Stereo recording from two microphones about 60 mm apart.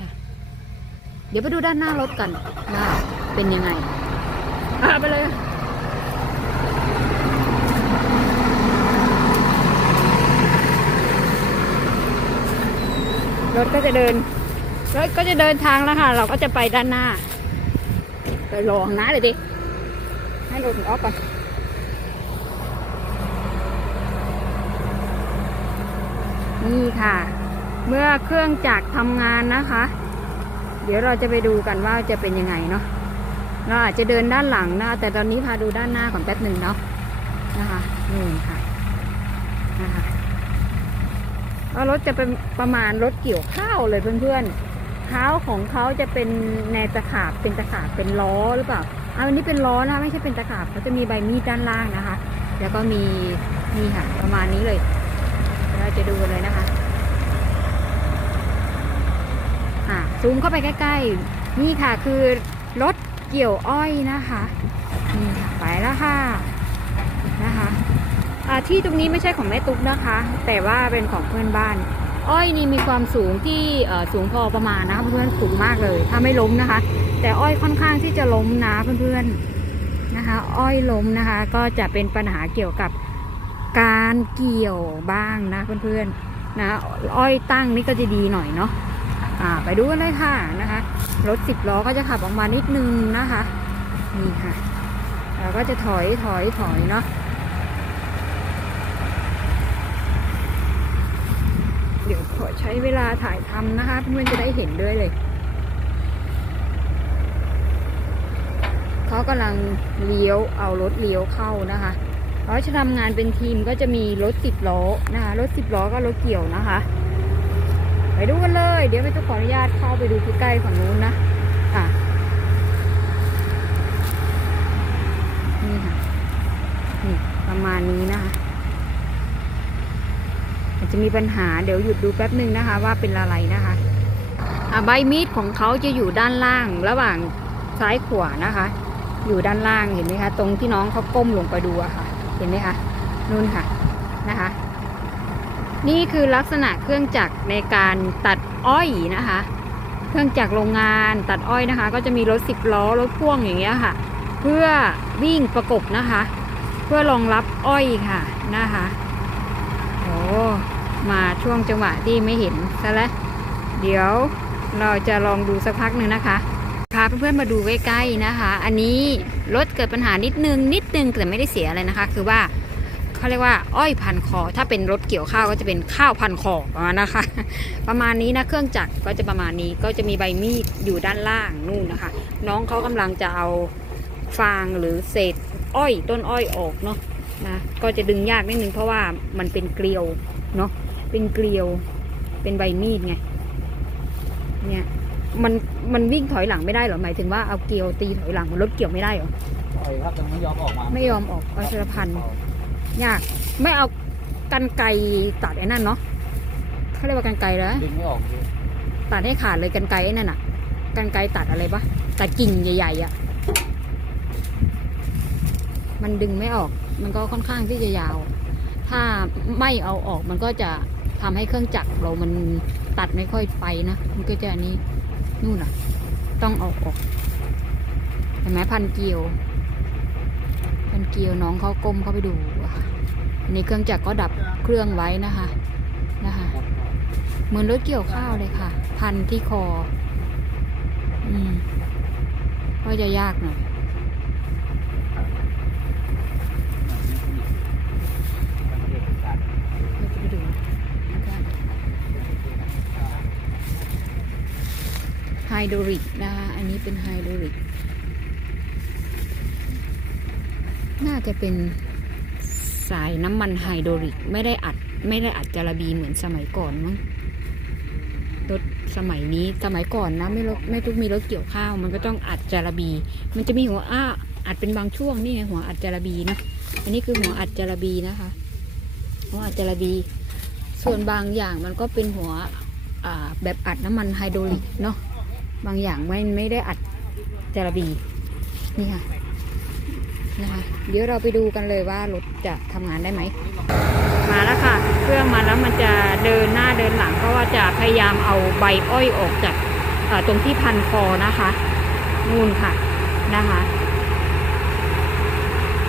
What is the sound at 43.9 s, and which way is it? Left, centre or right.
Speech, right.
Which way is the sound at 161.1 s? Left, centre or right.
Centre.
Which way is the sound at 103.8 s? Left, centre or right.
Right.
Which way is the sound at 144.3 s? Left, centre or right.
Centre.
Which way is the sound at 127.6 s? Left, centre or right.
Right.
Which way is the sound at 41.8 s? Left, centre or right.
Right.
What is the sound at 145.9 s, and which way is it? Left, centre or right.
Speech, centre.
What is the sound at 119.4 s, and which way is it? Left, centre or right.
Speech, right.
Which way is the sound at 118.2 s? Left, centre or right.
Right.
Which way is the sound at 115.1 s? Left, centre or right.
Right.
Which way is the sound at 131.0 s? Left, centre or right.
Right.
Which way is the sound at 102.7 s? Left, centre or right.
Right.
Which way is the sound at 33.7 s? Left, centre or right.
Right.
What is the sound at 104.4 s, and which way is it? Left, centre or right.
Speech, right.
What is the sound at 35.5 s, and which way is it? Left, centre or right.
Speech, right.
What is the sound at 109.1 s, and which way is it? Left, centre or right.
Speech, right.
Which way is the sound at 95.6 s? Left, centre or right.
Right.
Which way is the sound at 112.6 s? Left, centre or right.
Right.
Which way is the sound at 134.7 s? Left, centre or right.
Centre.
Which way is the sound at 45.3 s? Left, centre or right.
Right.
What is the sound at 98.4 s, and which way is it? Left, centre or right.
Vehicle, centre.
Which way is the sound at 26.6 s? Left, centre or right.
Centre.